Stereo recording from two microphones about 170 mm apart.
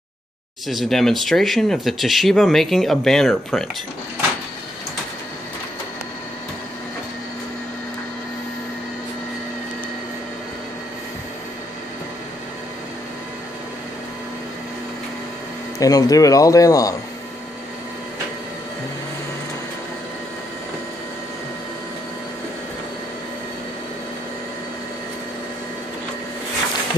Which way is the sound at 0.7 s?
Centre (ahead or behind).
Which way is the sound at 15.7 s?
20° left (ahead or behind).